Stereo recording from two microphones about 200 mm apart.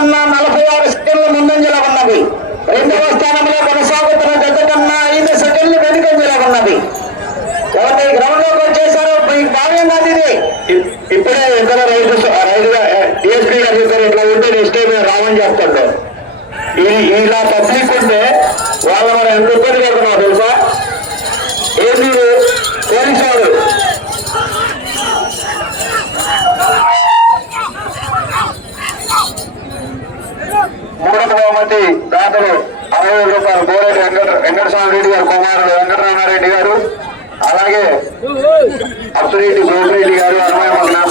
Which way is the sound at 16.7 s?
50° right (ahead or behind).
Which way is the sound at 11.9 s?
50° right (ahead or behind).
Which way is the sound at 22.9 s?
55° right (ahead or behind).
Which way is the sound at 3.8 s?
55° right (ahead or behind).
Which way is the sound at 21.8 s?
55° right (ahead or behind).